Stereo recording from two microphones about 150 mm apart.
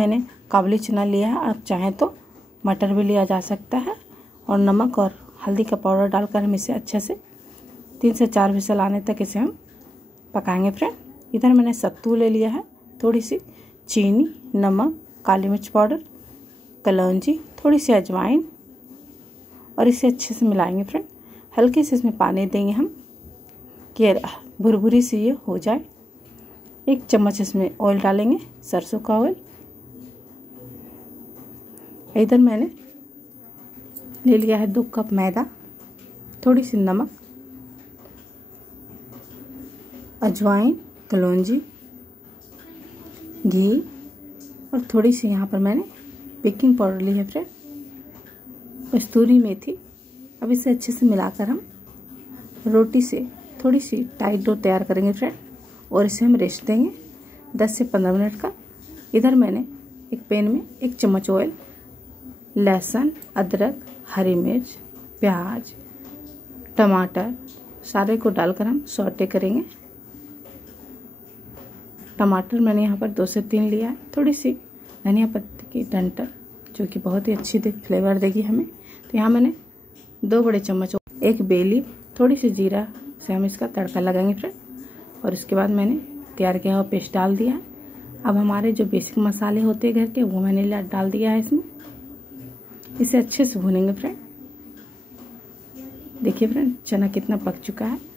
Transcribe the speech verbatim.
मैंने काबुली चना लिया है, आप चाहें तो मटर भी लिया जा सकता है। और नमक और हल्दी का पाउडर डालकर हम इसे अच्छे से तीन से चार विसल आने तक इसे हम पकाएंगे फ्रेंड। इधर मैंने सत्तू ले लिया है, थोड़ी सी चीनी, नमक, काली मिर्च पाउडर, कलौंजी, थोड़ी सी अजवाइन और इसे अच्छे से मिलाएंगे फ्रेंड। हल्के से इसमें पानी देंगे हम कि भुरभुरी सी ये हो जाए। एक चम्मच इसमें ऑयल डालेंगे, सरसों का ऑयल। इधर मैंने ले लिया है दो कप मैदा, थोड़ी सी नमक, अजवाइन, कलौंजी, घी और थोड़ी सी यहाँ पर मैंने बेकिंग पाउडर ली है फ्रेंड, कस्तूरी मेथी। अब इसे अच्छे से मिलाकर हम रोटी से थोड़ी सी टाइट डो तैयार करेंगे फ्रेंड और इसे हम रेस्ट देंगे दस से पंद्रह मिनट का। इधर मैंने एक पैन में एक चम्मच ऑयल, लहसुन, अदरक, हरी मिर्च, प्याज, टमाटर सारे को डालकर हम सौटे करेंगे। टमाटर मैंने यहाँ पर दो से तीन लिया है, थोड़ी सी धनिया पत्ती की डंठल जो कि बहुत ही अच्छी फ्लेवर देगी हमें। तो यहाँ मैंने दो बड़े चम्मच, एक बेली, थोड़ी सी जीरा से हम इसका तड़का लगाएंगे फ्रेंड। और इसके बाद मैंने तैयार किया हुआ पेस्ट डाल दिया है। अब हमारे जो बेसिक मसाले होते हैं घर के वो मैंने डाल दिया है इसमें। इसे अच्छे से भूनेंगे फ्रेंड। देखिए फ्रेंड चना कितना पक चुका है।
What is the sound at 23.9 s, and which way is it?
Speech, centre (ahead or behind).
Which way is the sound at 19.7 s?
5° right (ahead or behind).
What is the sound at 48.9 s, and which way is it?
Speech, 10° right (ahead or behind).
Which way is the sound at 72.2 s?
10° right (ahead or behind).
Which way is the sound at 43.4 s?
20° right (ahead or behind).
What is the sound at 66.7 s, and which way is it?
A woman's voice, 5° right (ahead or behind).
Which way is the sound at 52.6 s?
15° right (ahead or behind).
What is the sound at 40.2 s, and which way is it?
A woman's voice, 20° right (ahead or behind).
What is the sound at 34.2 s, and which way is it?
A woman's voice, 15° right (ahead or behind).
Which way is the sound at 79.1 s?
10° right (ahead or behind).